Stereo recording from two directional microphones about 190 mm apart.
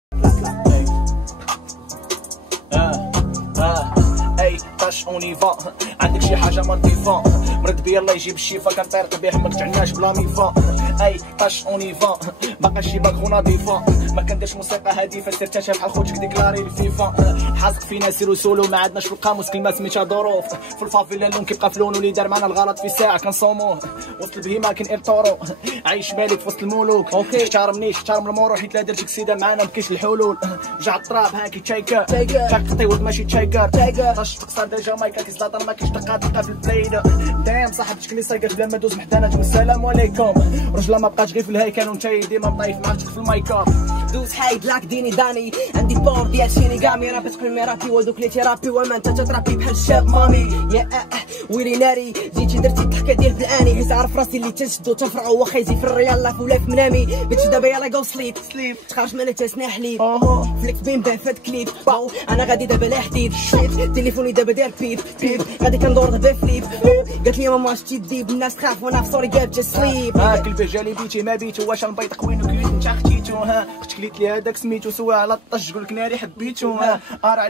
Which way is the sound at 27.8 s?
30° right (ahead or behind).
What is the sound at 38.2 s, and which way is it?
Speech, 55° right (ahead or behind).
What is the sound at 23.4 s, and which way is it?
Speech, 55° right (ahead or behind).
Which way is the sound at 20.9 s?
55° right (ahead or behind).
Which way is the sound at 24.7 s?
30° right (ahead or behind).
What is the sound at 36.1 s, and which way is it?
Speech, 50° right (ahead or behind).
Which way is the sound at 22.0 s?
35° right (ahead or behind).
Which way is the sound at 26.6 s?
55° right (ahead or behind).